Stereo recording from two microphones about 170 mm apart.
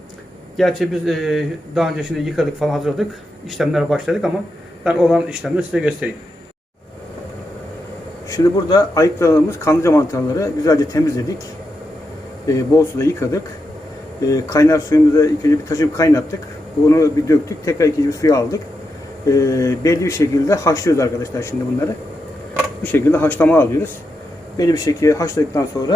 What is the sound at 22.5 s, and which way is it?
Speech, 10° left (ahead or behind).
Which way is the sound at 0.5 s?
Centre (ahead or behind).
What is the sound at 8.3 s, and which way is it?
Speech, 20° left (ahead or behind).